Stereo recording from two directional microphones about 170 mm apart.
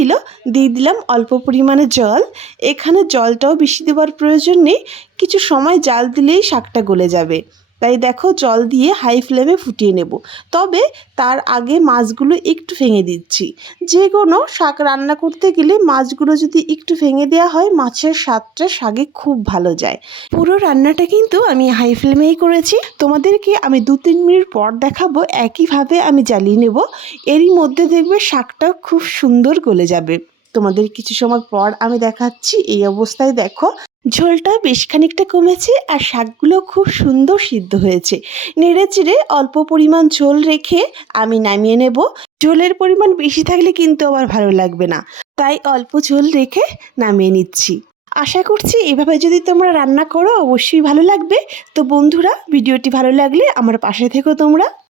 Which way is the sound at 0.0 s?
40° right (ahead or behind).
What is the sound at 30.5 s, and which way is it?
Speech, 30° right (ahead or behind).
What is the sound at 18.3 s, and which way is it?
Speech, 25° right (ahead or behind).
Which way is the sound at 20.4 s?
70° right (ahead or behind).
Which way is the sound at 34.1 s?
50° right (ahead or behind).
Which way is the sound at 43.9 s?
50° right (ahead or behind).